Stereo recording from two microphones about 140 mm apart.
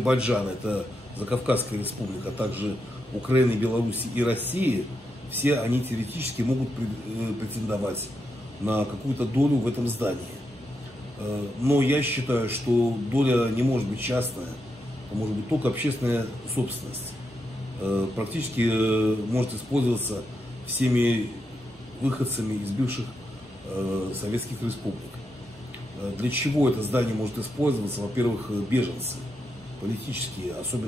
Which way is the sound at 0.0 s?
5° right (ahead or behind).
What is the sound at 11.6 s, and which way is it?
A man's voice, 15° right (ahead or behind).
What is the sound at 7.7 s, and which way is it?
A man's voice, 15° right (ahead or behind).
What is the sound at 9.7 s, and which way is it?
A man's voice, 15° right (ahead or behind).